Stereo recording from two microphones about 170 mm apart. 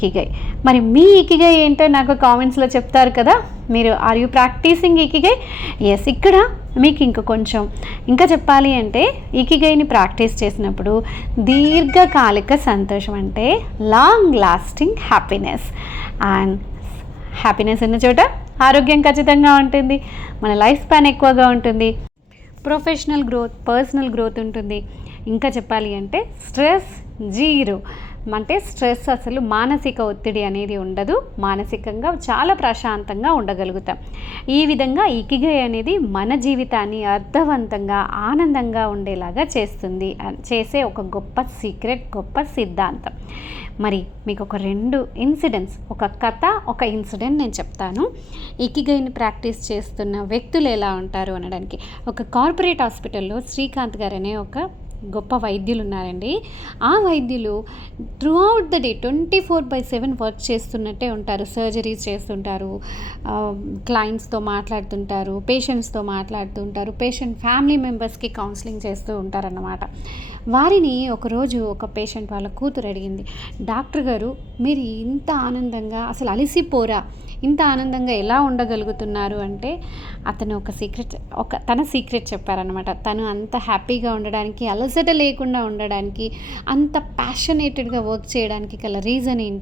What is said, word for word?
Ikigai. మరి మీ ikigai ఏంటో నాకు కామెంట్స్లో చెప్తారు కదా. మీరు are you practising ikigai? Yes. ఇక్కడ మీకు ఇంకా కొంచెం ఇంకా చెప్పాలి అంటే ఇకిగైని ప్రాక్టీస్ చేసినప్పుడు దీర్ఘకాలిక సంతోషం అంటే long lasting happiness. And happiness ఉన్న చోట ఆరోగ్యం ఖచ్చితంగా ఉంటుంది, మన లైఫ్ స్పాన్ ఎక్కువగా ఉంటుంది, ప్రొఫెషనల్ గ్రోత్, పర్సనల్ గ్రోత్ ఉంటుంది. ఇంకా చెప్పాలి అంటే స్ట్రెస్ జీరో. అంటే స్ట్రెస్ అసలు మానసిక ఒత్తిడి అనేది ఉండదు, మానసికంగా చాలా ప్రశాంతంగా ఉండగలుగుతాం. ఈ విధంగా ఇకిగై అనేది మన జీవితాన్ని అర్థవంతంగా ఆనందంగా ఉండేలాగా చేస్తుంది, చేసే ఒక గొప్ప సీక్రెట్, గొప్ప సిద్ధాంతం. మరి మీకు ఒక రెండు ఇన్సిడెంట్స్, ఒక కథ, ఒక ఇన్సిడెంట్ నేను చెప్తాను ఇకిగైని ప్రాక్టీస్ చేస్తున్న వ్యక్తులు ఎలా ఉంటారు అనడానికి. ఒక కార్పొరేట్ హాస్పిటల్లో శ్రీకాంత్ గారు అనే ఒక గొప్ప వైద్యులు ఉన్నారండి. ఆ వైద్యులు through out the day twenty four by seven work చేస్తున్నట్టే ఉంటారు. సర్జరీస్ చేస్తుంటారు, క్లయింట్స్తో మాట్లాడుతుంటారు, పేషెంట్స్తో మాట్లాడుతుంటారు, పేషెంట్ ఫ్యామిలీ మెంబర్స్కి కౌన్సిలింగ్ చేస్తూ ఉంటారన్నమాట. వారిని ఒకరోజు ఒక పేషెంట్ వాళ్ళ కూతురు అడిగింది, డాక్టర్ గారు మీరు ఇంత ఆనందంగా అసలు అలసిపోరా, ఇంత ఆనందంగా ఎలా ఉండగలుగుతున్నారు అంటే అతను ఒక సీక్రెట్ ఒక తన సీక్రెట్ చెప్పారనమాట. తను అంత హ్యాపీగా ఉండడానికి, అలసట లేకుండా ఉండడానికి, అంత ప్యాషనేటెడ్గా వర్క్ చేయడానికి గల రీజన్ ఏంటి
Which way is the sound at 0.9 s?
15° right (ahead or behind).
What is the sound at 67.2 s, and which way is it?
A woman's voice, 50° right (ahead or behind).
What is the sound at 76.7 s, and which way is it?
A woman's voice, 60° right (ahead or behind).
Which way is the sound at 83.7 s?
15° right (ahead or behind).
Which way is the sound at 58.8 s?
45° right (ahead or behind).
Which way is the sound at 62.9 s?
45° right (ahead or behind).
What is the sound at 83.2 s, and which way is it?
A woman's voice, 40° right (ahead or behind).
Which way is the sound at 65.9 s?
45° right (ahead or behind).